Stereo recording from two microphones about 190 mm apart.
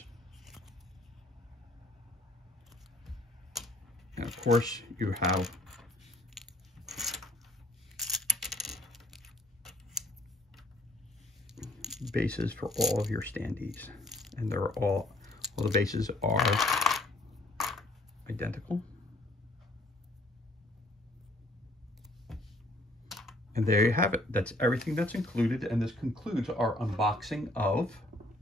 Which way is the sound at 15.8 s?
20° left (ahead or behind).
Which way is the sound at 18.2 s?
10° left (ahead or behind).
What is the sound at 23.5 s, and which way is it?
Speech, 15° left (ahead or behind).